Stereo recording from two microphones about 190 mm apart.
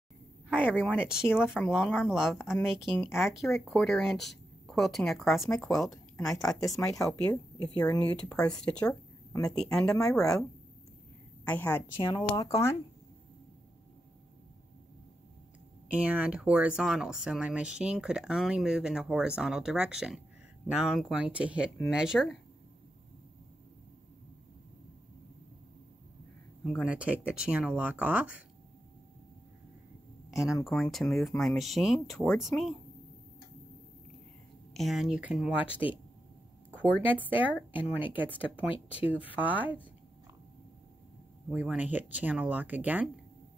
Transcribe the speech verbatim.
Hi everyone, it's Sheila from Long Arm Love. I'm making accurate quarter inch quilting across my quilt, and I thought this might help you if you're new to Pro Stitcher. I'm at the end of my row. I had channel lock on and horizontal, so my machine could only move in the horizontal direction. Now I'm going to hit measure. I'm going to take the channel lock off, and I'm going to move my machine towards me, and you can watch the coordinates there, and when it gets to zero point two five we want to hit channel lock again,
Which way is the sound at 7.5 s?
20° left (ahead or behind).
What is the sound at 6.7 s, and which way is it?
Speech, centre (ahead or behind).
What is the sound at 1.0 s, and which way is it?
Speech, 5° right (ahead or behind).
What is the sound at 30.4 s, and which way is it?
Speech, centre (ahead or behind).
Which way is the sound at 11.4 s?
10° left (ahead or behind).